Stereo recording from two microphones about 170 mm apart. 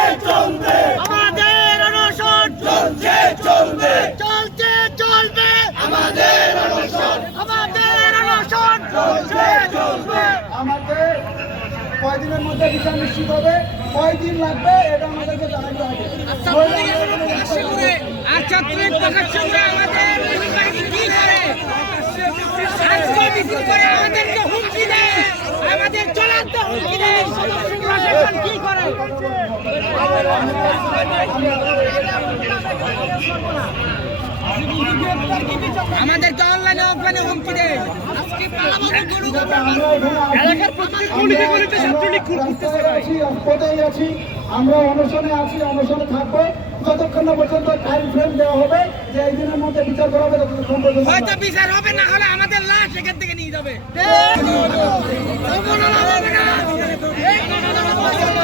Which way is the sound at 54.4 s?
70° left (ahead or behind).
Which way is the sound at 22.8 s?
80° left.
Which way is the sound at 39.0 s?
85° left.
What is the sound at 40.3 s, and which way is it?
A man's voice, 60° left (ahead or behind).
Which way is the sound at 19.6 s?
80° left.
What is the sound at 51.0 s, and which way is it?
Speech, 90° left.